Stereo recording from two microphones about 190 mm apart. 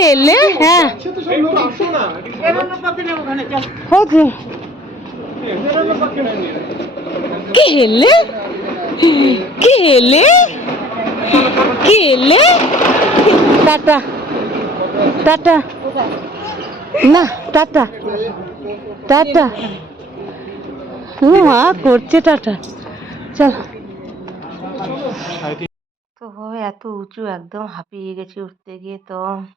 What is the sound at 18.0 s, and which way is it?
Speech, 45° right (ahead or behind).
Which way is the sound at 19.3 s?
15° right (ahead or behind).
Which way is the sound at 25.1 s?
Centre (ahead or behind).